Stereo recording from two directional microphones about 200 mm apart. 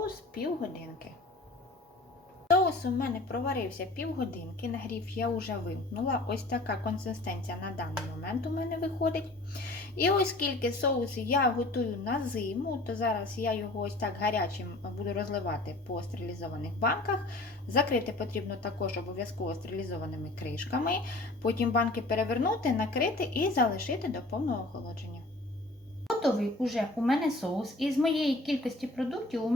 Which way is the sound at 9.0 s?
55° left (ahead or behind).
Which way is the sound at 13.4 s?
45° left (ahead or behind).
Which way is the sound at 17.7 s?
45° left (ahead or behind).